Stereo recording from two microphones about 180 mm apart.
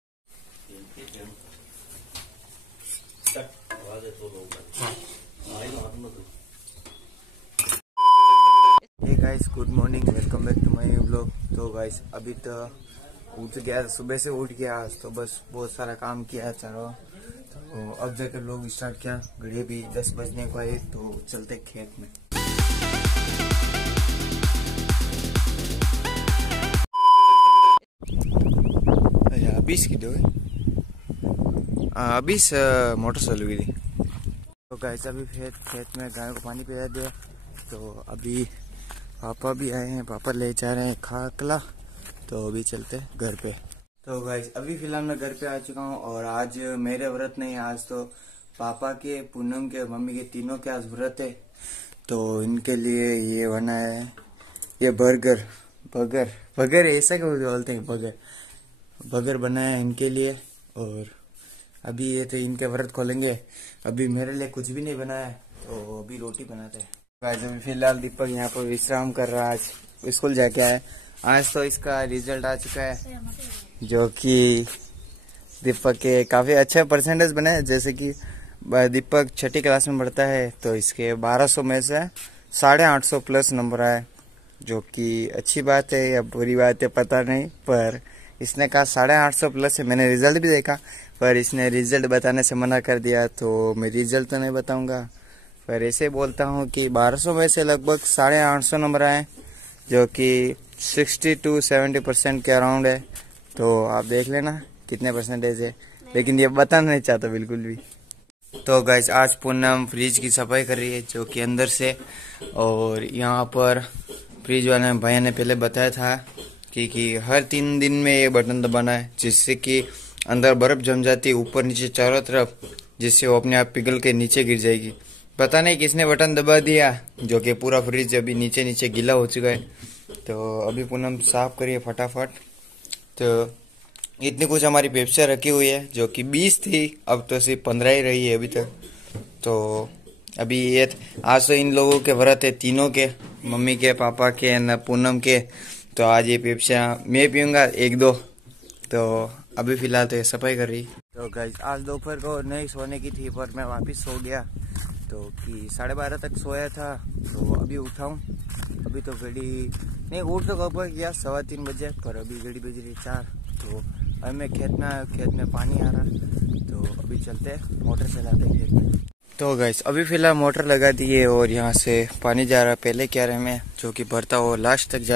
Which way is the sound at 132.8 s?
5° left (ahead or behind).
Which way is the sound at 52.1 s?
25° right (ahead or behind).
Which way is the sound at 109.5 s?
5° right (ahead or behind).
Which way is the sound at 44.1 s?
10° right (ahead or behind).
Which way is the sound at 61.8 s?
25° right (ahead or behind).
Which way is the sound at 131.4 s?
5° right (ahead or behind).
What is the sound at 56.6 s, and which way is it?
Speech, 15° right (ahead or behind).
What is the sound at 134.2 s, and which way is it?
A man's voice, centre (ahead or behind).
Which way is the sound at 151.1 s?
10° right (ahead or behind).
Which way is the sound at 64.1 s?
15° right (ahead or behind).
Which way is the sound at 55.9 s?
Centre (ahead or behind).